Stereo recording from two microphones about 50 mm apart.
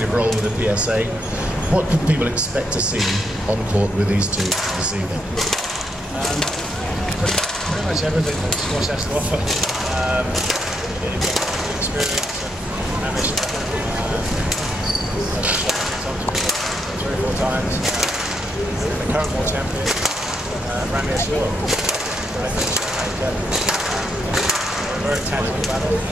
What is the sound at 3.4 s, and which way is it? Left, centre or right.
Speech, right.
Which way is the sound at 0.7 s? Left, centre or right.
Right.